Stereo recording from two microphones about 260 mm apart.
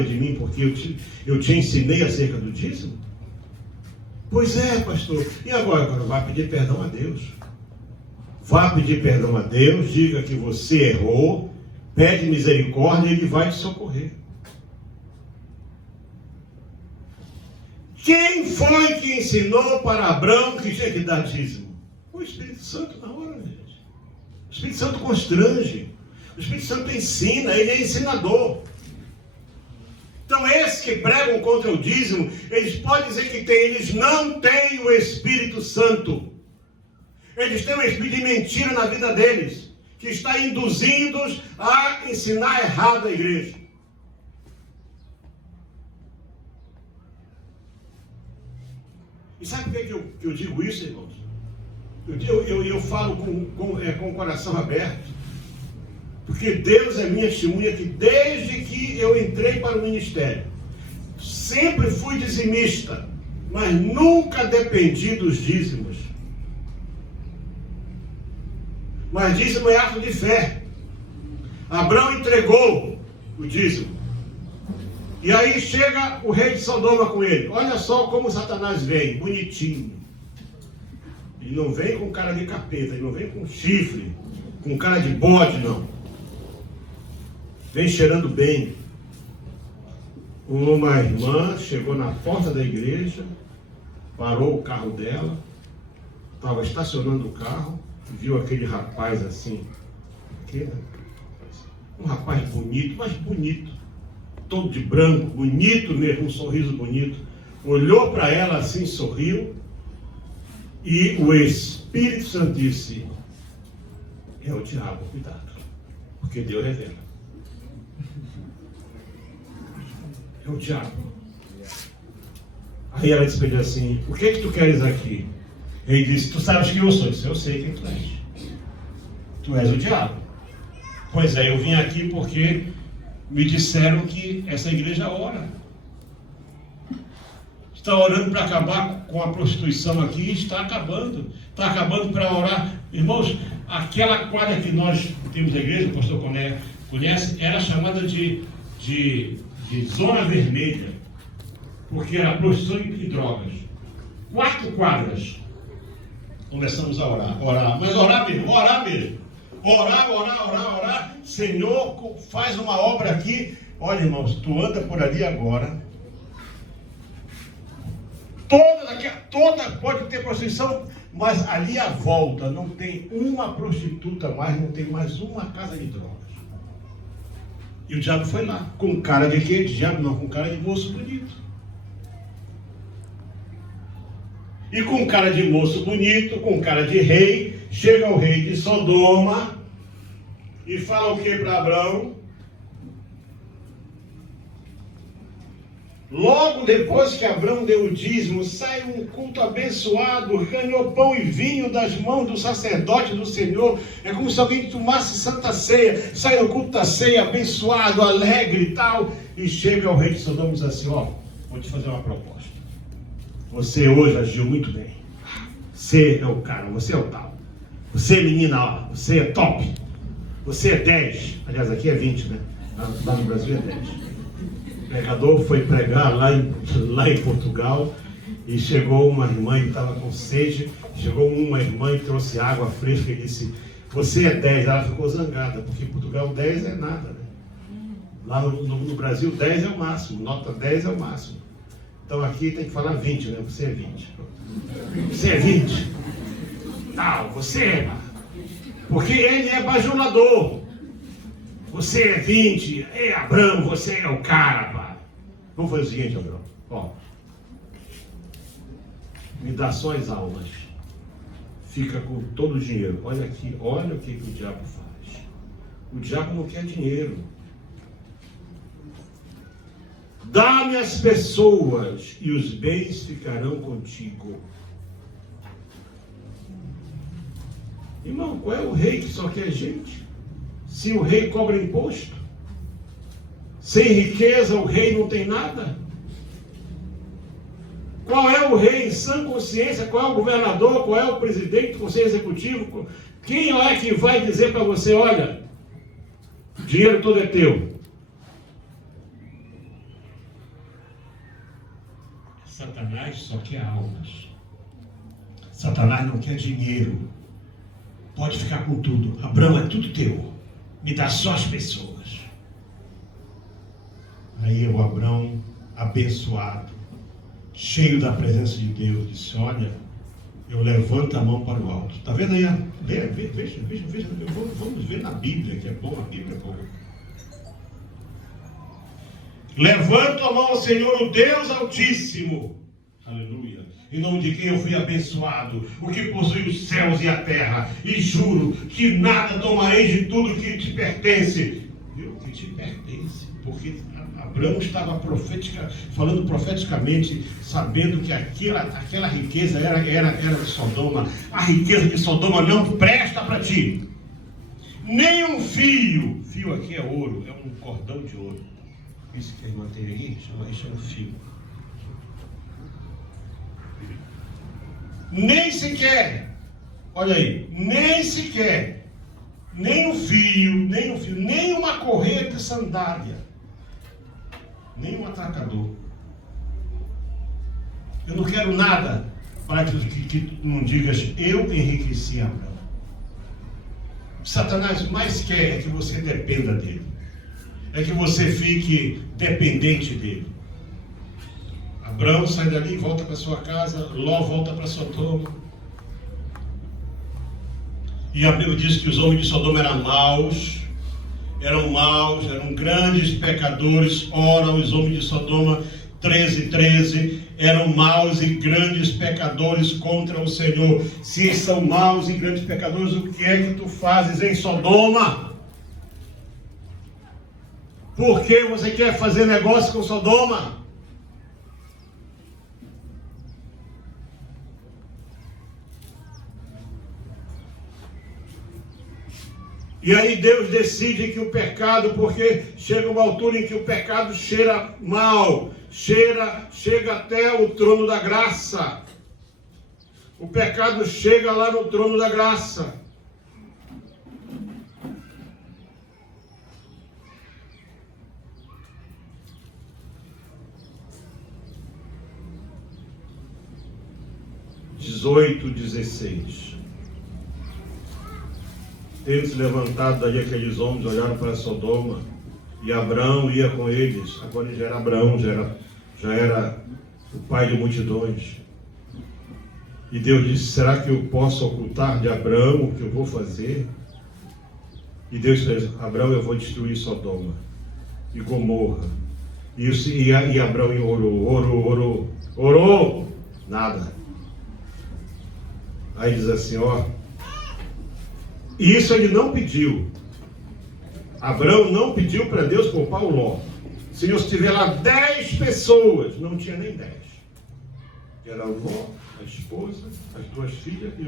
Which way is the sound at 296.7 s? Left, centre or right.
Centre.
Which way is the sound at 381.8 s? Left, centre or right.
Centre.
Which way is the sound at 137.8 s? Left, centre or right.
Centre.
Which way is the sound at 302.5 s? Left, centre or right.
Left.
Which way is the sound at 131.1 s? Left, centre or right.
Centre.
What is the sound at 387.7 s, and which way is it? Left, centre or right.
A man's voice, centre.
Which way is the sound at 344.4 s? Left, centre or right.
Left.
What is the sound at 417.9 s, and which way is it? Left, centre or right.
Speech, centre.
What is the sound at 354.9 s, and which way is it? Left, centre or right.
A man's voice, centre.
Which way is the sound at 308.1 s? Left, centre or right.
Centre.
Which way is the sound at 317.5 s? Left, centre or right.
Centre.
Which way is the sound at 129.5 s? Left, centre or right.
Centre.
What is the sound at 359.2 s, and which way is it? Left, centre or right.
A man's voice, centre.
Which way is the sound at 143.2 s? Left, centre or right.
Left.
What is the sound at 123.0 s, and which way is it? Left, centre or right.
A man's voice, centre.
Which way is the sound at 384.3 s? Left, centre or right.
Centre.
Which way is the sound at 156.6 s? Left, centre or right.
Centre.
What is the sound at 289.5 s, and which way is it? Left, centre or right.
A man's voice, centre.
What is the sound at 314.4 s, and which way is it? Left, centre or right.
A man's voice, centre.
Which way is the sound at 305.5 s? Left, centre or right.
Left.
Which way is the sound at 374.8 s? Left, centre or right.
Centre.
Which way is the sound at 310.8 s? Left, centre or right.
Centre.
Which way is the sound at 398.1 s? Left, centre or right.
Left.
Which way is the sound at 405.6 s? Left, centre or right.
Centre.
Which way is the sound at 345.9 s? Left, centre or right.
Left.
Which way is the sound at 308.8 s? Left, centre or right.
Centre.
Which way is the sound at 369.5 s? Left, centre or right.
Centre.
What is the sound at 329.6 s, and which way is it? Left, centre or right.
A man's voice, left.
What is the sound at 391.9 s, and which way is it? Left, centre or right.
A man's voice, left.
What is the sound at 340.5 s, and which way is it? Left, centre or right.
A man's voice, centre.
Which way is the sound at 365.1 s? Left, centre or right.
Centre.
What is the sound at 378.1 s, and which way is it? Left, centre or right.
A man's voice, centre.